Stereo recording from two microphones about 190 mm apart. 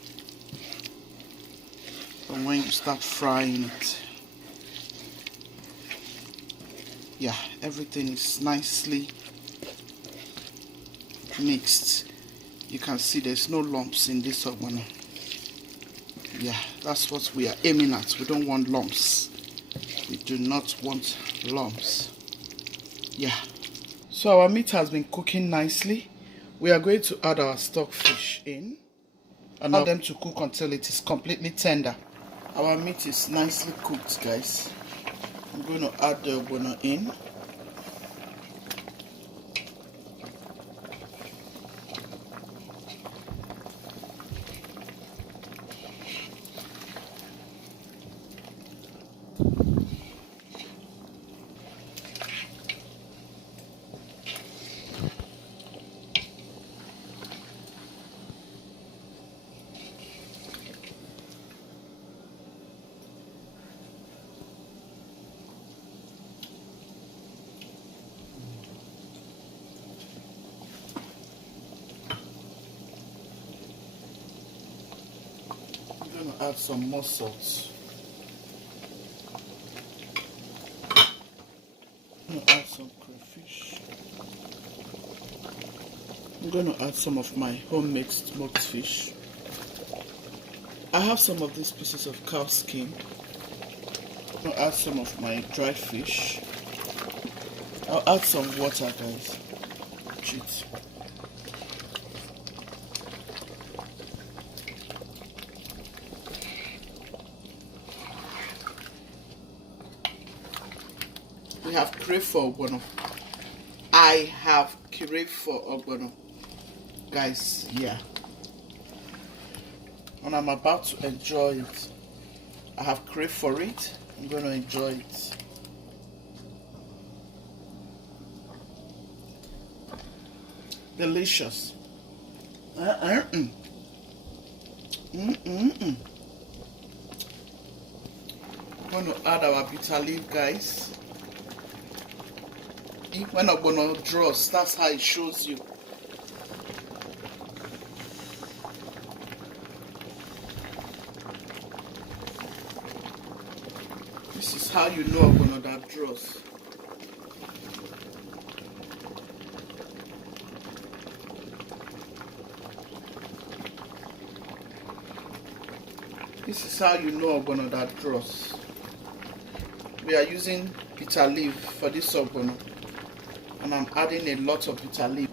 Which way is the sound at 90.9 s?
35° right (ahead or behind).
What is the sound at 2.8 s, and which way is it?
Speech, 5° left (ahead or behind).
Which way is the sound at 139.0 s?
60° right (ahead or behind).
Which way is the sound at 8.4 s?
10° left (ahead or behind).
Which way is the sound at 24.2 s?
Centre (ahead or behind).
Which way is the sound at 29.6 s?
10° left (ahead or behind).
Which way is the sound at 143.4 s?
55° right (ahead or behind).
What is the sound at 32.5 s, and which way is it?
Speech, 50° right (ahead or behind).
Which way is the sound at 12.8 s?
5° left (ahead or behind).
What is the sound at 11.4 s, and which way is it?
Speech, 10° left (ahead or behind).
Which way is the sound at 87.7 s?
30° right (ahead or behind).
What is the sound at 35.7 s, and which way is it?
Speech, 40° right (ahead or behind).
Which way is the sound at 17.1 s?
5° left (ahead or behind).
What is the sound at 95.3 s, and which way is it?
Speech, 35° right (ahead or behind).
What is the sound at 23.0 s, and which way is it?
Water, centre (ahead or behind).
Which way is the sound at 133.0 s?
50° right (ahead or behind).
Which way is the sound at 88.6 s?
25° right (ahead or behind).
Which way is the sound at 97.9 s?
35° right (ahead or behind).